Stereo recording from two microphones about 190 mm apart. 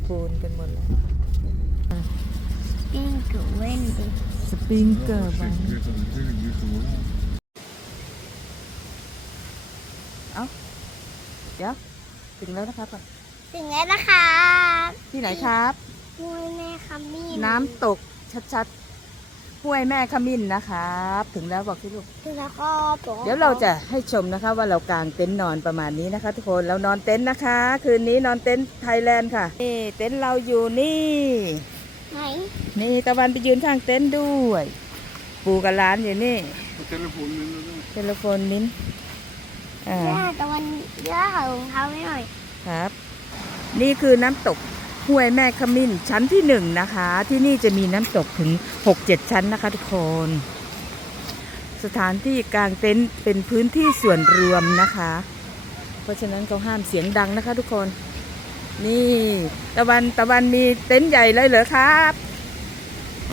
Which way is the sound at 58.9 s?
20° left (ahead or behind).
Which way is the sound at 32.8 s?
20° left (ahead or behind).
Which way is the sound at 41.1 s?
5° right (ahead or behind).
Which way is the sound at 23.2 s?
15° left (ahead or behind).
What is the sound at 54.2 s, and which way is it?
A child's voice, 15° right (ahead or behind).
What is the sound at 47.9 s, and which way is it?
Speech, 5° left (ahead or behind).